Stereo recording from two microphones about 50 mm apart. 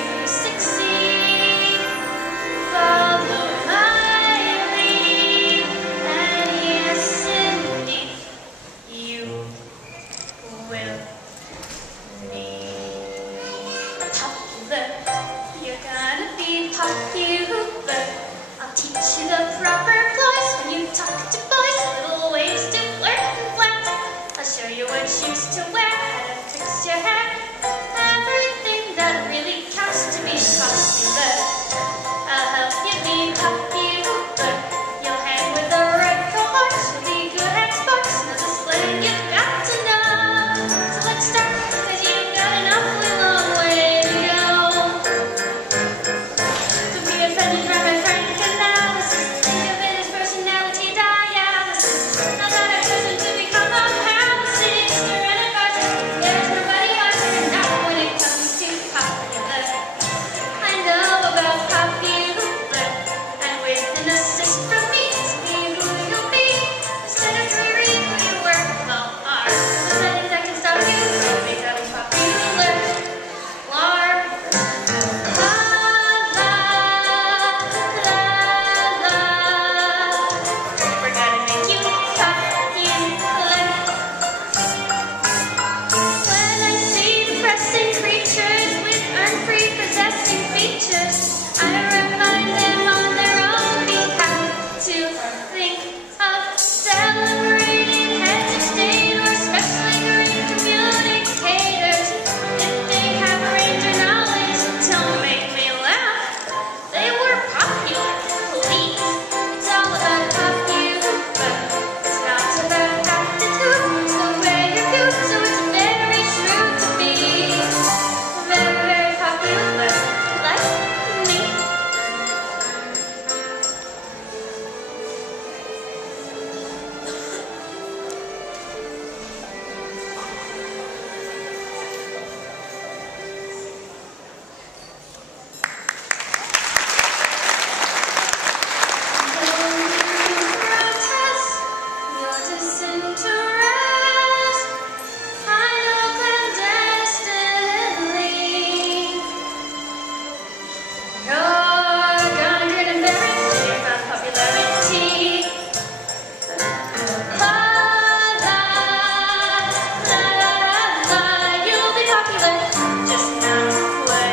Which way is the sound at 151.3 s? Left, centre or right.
Right.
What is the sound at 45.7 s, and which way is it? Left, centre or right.
Music, right.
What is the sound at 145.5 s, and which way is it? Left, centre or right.
Female singing, right.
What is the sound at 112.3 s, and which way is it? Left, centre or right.
Music, right.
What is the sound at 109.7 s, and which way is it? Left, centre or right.
Music, right.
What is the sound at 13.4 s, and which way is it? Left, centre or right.
Music, right.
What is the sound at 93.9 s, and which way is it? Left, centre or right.
Music, right.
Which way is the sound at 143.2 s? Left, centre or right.
Right.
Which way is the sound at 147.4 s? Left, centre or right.
Right.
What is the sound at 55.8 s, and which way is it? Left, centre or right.
Music, right.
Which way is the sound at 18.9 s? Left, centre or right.
Right.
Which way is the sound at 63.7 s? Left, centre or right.
Right.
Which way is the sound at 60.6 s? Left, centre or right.
Right.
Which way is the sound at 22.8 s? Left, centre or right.
Right.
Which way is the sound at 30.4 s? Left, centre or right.
Right.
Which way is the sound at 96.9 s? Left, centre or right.
Right.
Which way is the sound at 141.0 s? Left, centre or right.
Right.